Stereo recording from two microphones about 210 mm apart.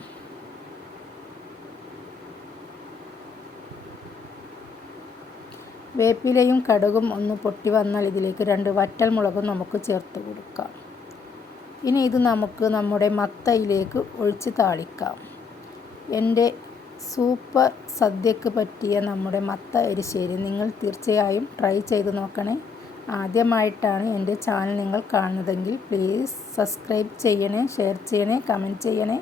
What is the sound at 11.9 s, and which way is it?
Speech, 15° left (ahead or behind).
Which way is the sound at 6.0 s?
15° left (ahead or behind).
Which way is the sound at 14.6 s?
15° left (ahead or behind).